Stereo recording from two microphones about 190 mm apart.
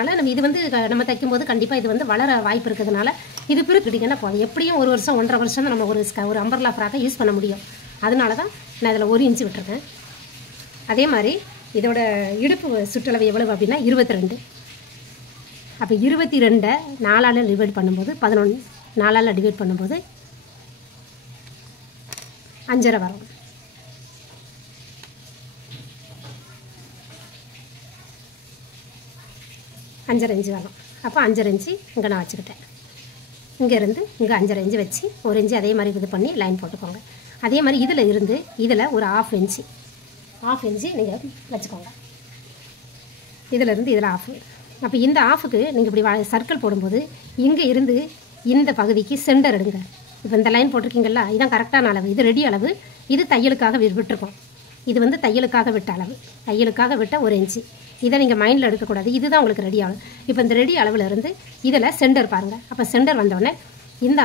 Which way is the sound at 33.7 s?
55° left (ahead or behind).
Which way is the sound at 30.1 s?
60° left (ahead or behind).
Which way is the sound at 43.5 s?
60° left (ahead or behind).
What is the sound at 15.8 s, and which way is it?
A woman's voice, 60° left (ahead or behind).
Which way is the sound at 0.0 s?
55° left (ahead or behind).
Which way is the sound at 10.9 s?
55° left (ahead or behind).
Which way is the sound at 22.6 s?
60° left (ahead or behind).